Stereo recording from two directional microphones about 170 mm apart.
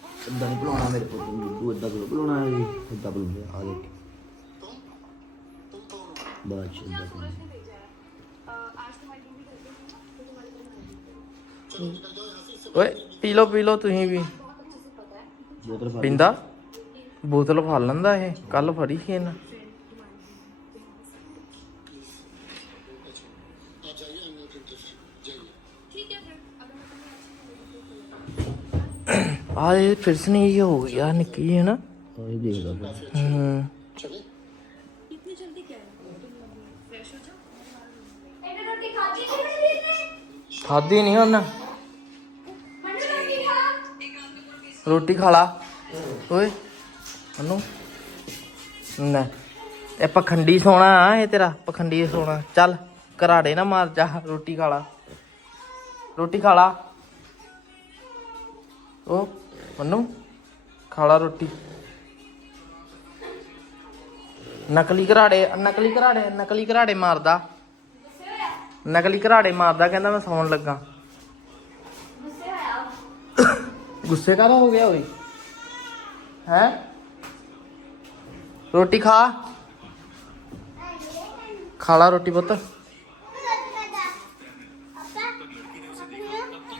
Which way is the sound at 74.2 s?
25° left (ahead or behind).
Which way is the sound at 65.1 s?
5° left (ahead or behind).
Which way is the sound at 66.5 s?
Centre (ahead or behind).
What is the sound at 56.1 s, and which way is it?
A man's voice, centre (ahead or behind).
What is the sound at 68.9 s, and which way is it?
A man's voice, 15° right (ahead or behind).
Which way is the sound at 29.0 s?
5° right (ahead or behind).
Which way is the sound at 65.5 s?
25° left (ahead or behind).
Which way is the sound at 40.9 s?
25° right (ahead or behind).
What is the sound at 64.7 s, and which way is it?
A man's voice, 10° left (ahead or behind).